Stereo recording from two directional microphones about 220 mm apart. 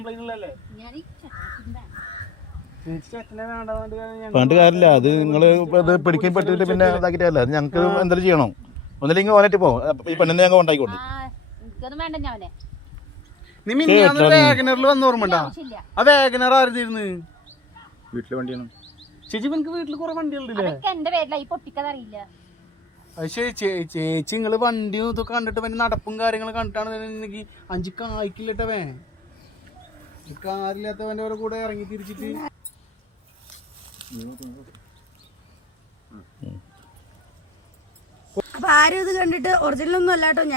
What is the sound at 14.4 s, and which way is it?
A man's voice, 5° left (ahead or behind).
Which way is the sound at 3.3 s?
10° left (ahead or behind).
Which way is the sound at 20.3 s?
10° right (ahead or behind).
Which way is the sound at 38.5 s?
10° left (ahead or behind).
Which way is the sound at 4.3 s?
30° left (ahead or behind).